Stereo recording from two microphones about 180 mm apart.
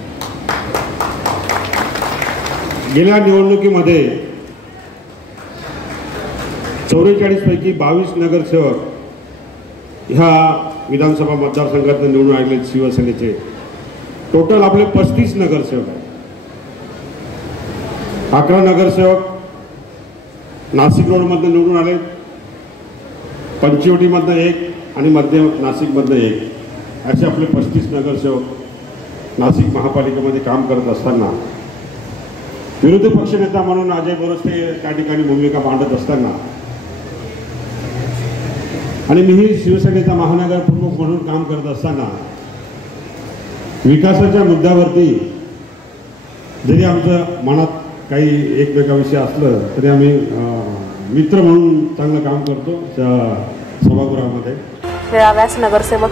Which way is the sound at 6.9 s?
65° right (ahead or behind).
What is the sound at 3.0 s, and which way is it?
A man's voice, 65° right (ahead or behind).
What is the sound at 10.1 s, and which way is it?
A man's voice, 65° right (ahead or behind).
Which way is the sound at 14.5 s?
65° right (ahead or behind).